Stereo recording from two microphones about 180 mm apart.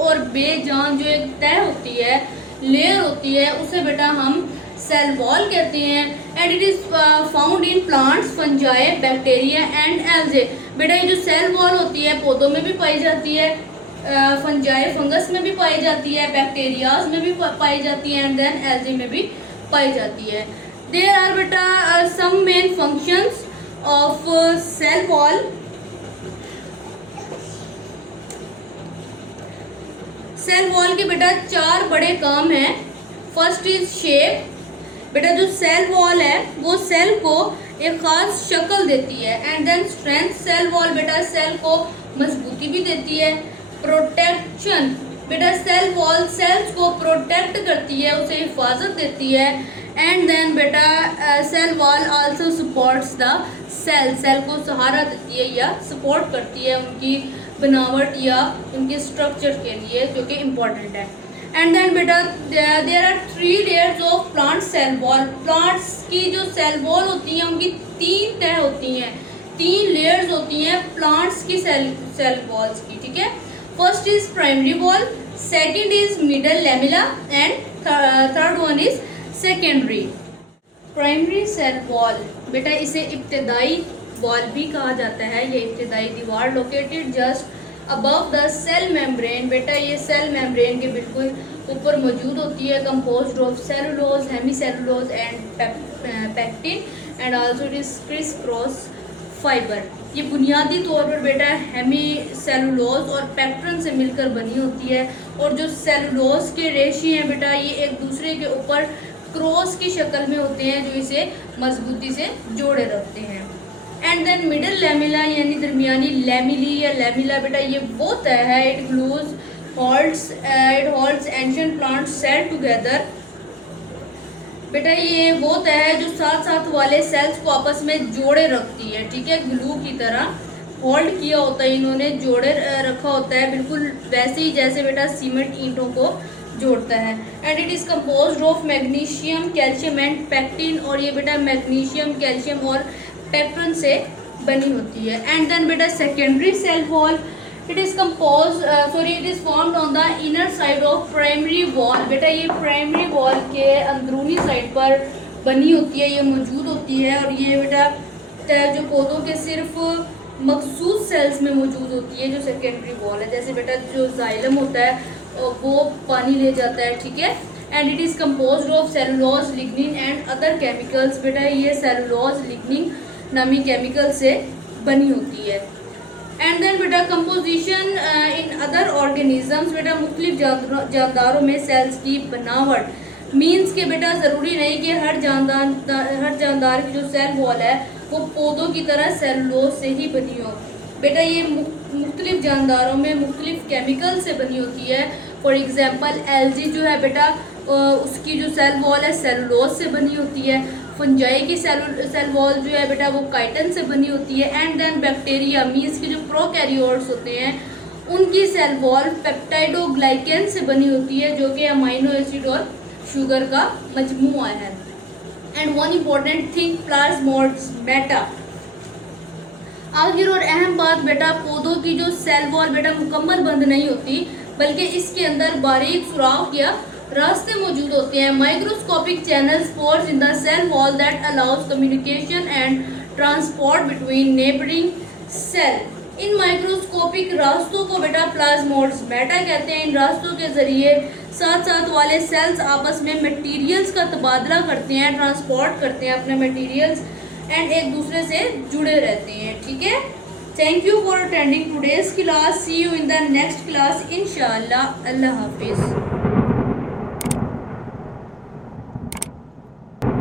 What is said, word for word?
और बेजान जो एक तह होती है, लेयर होती है, उसे बेटा हम सेल वॉल कहते हैं। And it is found in plants, fungi, bacteria and algae. बेटा ये जो सेल वॉल होती है पौधों में भी पाई जाती है, फंजाई फंगस में भी पाई जाती है, बैक्टीरियाज में भी पाई जाती है एंड देन एल्गे में भी पाई जाती है। देयर आर बेटा सम main functions of cell wall. Cell wall के बेटा चार बड़े काम हैं। First is shape. बेटा जो सेल वॉल है वो सेल को एक ख़ास शक्ल देती है। And then strength. Cell wall बेटा सेल को मजबूती भी देती है। प्रोटेक्शन। बेटा सेल वॉल सेल्स को प्रोटेक्ट करती है, उसे हिफाजत देती है। एंड देन बेटा cell wall also supports the cell. Cell को सहारा देती है या सपोर्ट करती है उनकी बनावट या उनके स्ट्रक्चर के लिए, जो कि इम्पॉर्टेंट है। एंड देन बेटा there are three layers of plant cell wall. Plants की जो सेल वॉल होती हैं उनकी तीन तह होती हैं, तीन लेयर्स होती हैं प्लांट्स की सेल सेल वॉल्स की, ठीक है। First is primary wall, second is middle lamella and third one is secondary. Primary cell wall बेटा इसे इब्तिदाई वॉल भी कहा जाता है। ये इब्तिदाई दीवार located just above the cell membrane. बेटा ये सेल मेम्ब्रेन के बिल्कुल ऊपर मौजूद होती है। Composed of cellulose, hemicellulose and pectin and also it is criss cross fibre. ये बुनियादी तौर पर बेटा हेमी सेलुलोज और पैक्टिन से मिलकर बनी होती है। और जो सेलुलोज के रेशे हैं बेटा ये एक दूसरे के ऊपर क्रॉस की शक्ल में होते हैं, जो इसे मजबूती से जोड़े रखते हैं। एंड देन मिडल लैमेला यानी दरमियानी लैमिली या लैमिला बेटा ये वो तह है। It glues holds it holds ancient plant cell together. बेटा ये वो तह है जो साथ साथ वाले सेल्स को आपस में जोड़े रखती है, ठीक है। ग्लू की तरह होल्ड किया होता है, इन्होंने जोड़े रखा होता है, बिल्कुल वैसे ही जैसे बेटा सीमेंट ईंटों को जोड़ता है। And it is composed of magnesium, calcium and pectin. और ये बेटा मैग्नीशियम, कैल्शियम और पैक्टिन से बनी होती है। एंड देन बेटा secondary cell wall, it is compose sorry it is formed on the inner side of primary wall. बेटा ये प्राइमरी वॉल के अंदरूनी साइड पर बनी होती है, ये मौजूद होती है। और ये बेटा जो पौधों के सिर्फ मखसूस सेल्स में मौजूद होती है, जो सेकेंडरी वॉल है। जैसे बेटा जो जाइलम होता है वो पानी ले जाता है, ठीक है। And it is composed of cellulose, lignin and other chemicals. बेटा ये सेलुलोज, लिग्निन नामी केमिकल से बनी होती है। एंड देन बेटा कंपोजिशन इन अदर ऑर्गेनिजम्स। बेटा मुख्तलिफ जानदारों में सेल्स की बनावट मीन्स के बेटा ज़रूरी नहीं कि हर जानदार हर जानदार की जो सेल वॉल है वो पौधों की तरह सेलुलोज से ही बनी हो। बेटा ये मुख्तलिफ जानदारों में मुख्तलिफ केमिकल से बनी होती है। फॉर एग्जांपल एल्गी जो है बेटा उसकी जो सेल वॉल है सेलुलोज से बनी होती है। फंजाई की सेल सेल वॉल जो है बेटा वो काइटिन से बनी होती है। एंड देन बैक्टीरिया मीन्स के जो प्रोकैरियोट्स होते हैं उनकी सेल वॉल पेप्टाइडोग्लाइकेन से बनी होती है, जो कि अमाइनो एसिड और शुगर का मजमूआ है। And one important thing plasmodesmata. आखिर और अहम बात बेटा पौधों की जो सेल वॉल बेटा मुकम्मल बंद नहीं होती, बल्कि इसके अंदर बारीक सुराख या रास्ते मौजूद होते हैं। Microscopic channels pores in the cell wall that allows communication and transport between neighbouring cell. In microscopic रास्तों को बेटा प्लाज्मोडेस्माटा कहते हैं। इन रास्तों के ज़रिए साथ साथ वाले सेल्स आपस में मटीरियल्स का तबादला करते हैं, ट्रांसपोर्ट करते हैं अपने मटीरियल्स एंड एक दूसरे से जुड़े रहते हैं, ठीक है। Thank you for attending today's class. C you in the next class इंशाअल्लाह। अल्लाह हाफिज़।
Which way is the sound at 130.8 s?
70° left (ahead or behind).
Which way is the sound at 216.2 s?
65° right (ahead or behind).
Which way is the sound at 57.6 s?
60° right (ahead or behind).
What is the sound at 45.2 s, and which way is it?
A woman's voice, 55° right (ahead or behind).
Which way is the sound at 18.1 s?
55° right (ahead or behind).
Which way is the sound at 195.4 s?
60° right (ahead or behind).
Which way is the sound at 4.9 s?
55° right (ahead or behind).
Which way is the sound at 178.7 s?
65° right (ahead or behind).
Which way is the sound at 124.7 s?
65° left (ahead or behind).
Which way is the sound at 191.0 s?
60° right (ahead or behind).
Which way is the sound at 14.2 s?
55° right (ahead or behind).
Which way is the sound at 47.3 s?
55° right (ahead or behind).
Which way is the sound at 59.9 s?
60° right (ahead or behind).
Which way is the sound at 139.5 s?
60° left (ahead or behind).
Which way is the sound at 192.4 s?
60° right (ahead or behind).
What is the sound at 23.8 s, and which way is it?
A woman's voice, 65° right (ahead or behind).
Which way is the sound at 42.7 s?
55° right (ahead or behind).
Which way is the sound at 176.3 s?
65° right (ahead or behind).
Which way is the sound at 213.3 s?
65° right (ahead or behind).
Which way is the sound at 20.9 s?
65° right (ahead or behind).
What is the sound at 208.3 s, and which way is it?
A woman's voice, 65° right (ahead or behind).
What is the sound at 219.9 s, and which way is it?
A woman's voice, 70° right (ahead or behind).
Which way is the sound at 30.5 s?
60° right (ahead or behind).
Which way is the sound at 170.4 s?
65° right (ahead or behind).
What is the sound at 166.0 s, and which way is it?
A woman's voice, 65° right (ahead or behind).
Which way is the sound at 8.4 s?
55° right (ahead or behind).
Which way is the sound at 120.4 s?
60° left (ahead or behind).